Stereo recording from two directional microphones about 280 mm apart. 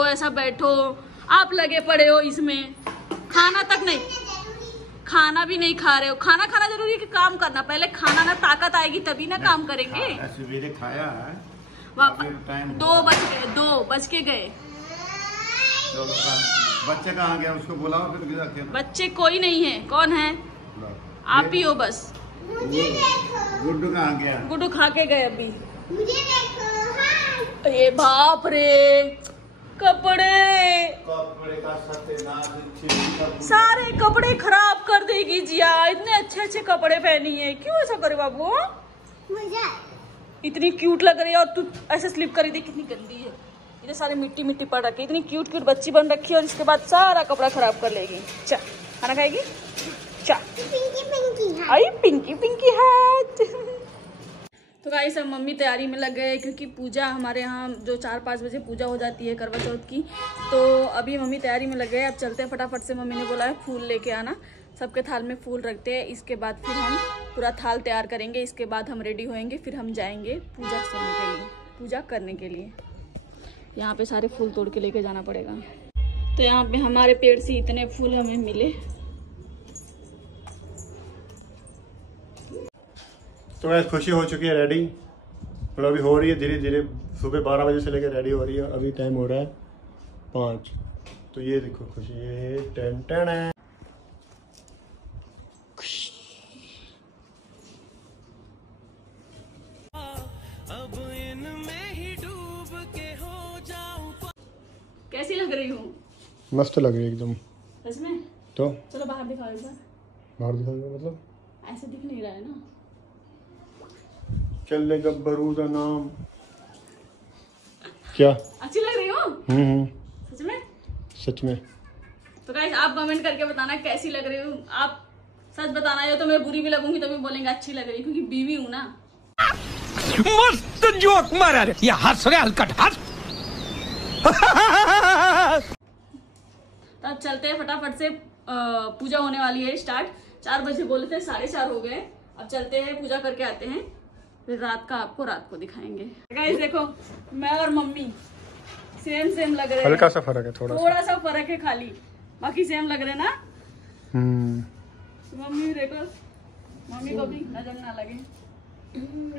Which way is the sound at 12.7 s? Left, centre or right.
Centre.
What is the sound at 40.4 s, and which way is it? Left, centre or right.
A woman's voice, centre.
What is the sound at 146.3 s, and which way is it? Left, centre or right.
A woman's voice, right.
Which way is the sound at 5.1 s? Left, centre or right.
Centre.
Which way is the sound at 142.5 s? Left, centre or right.
Centre.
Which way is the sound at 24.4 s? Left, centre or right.
Centre.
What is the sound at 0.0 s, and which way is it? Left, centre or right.
A woman's voice, centre.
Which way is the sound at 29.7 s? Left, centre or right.
Centre.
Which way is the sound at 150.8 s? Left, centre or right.
Right.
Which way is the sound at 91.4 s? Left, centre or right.
Centre.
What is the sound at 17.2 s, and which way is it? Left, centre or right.
A man's voice, centre.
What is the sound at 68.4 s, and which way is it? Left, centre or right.
A man's voice, centre.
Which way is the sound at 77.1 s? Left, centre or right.
Centre.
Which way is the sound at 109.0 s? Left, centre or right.
Centre.